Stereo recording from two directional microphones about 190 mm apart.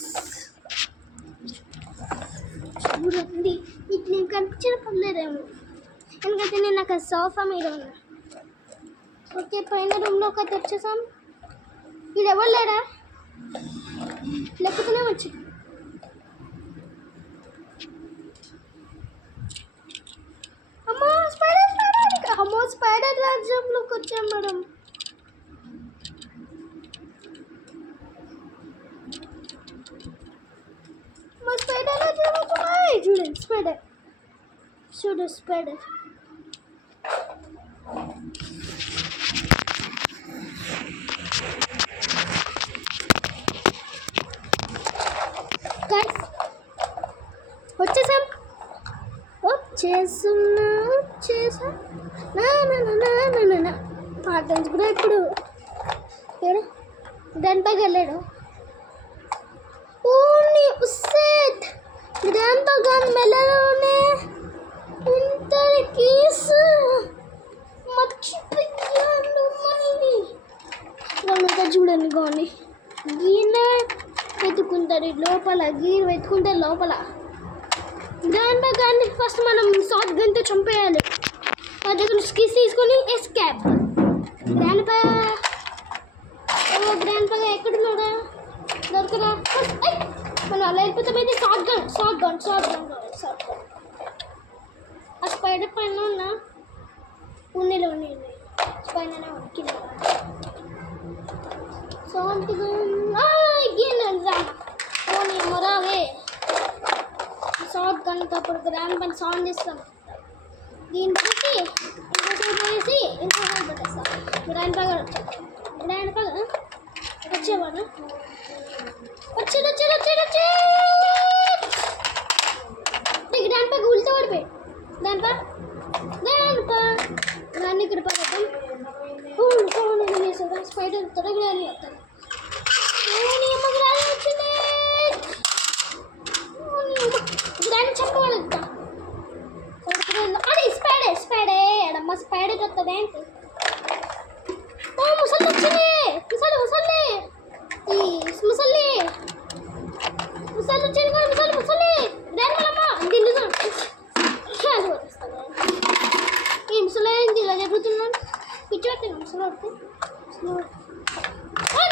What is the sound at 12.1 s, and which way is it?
A child's voice, 15° right (ahead or behind).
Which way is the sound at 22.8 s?
15° right (ahead or behind).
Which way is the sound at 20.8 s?
15° right (ahead or behind).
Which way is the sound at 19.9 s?
35° right (ahead or behind).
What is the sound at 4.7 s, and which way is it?
Speech, 5° left (ahead or behind).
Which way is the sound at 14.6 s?
15° right (ahead or behind).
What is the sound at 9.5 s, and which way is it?
A child's voice, 20° right (ahead or behind).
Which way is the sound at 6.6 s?
Centre (ahead or behind).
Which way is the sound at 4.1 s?
10° right (ahead or behind).